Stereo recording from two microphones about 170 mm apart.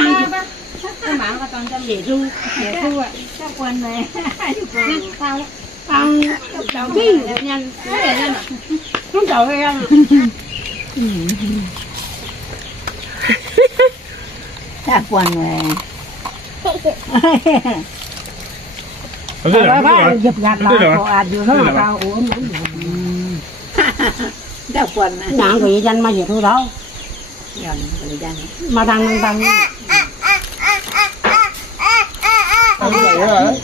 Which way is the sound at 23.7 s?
45° right (ahead or behind).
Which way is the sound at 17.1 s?
30° left (ahead or behind).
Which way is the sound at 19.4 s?
40° right (ahead or behind).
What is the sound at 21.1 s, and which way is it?
Speech, 40° right (ahead or behind).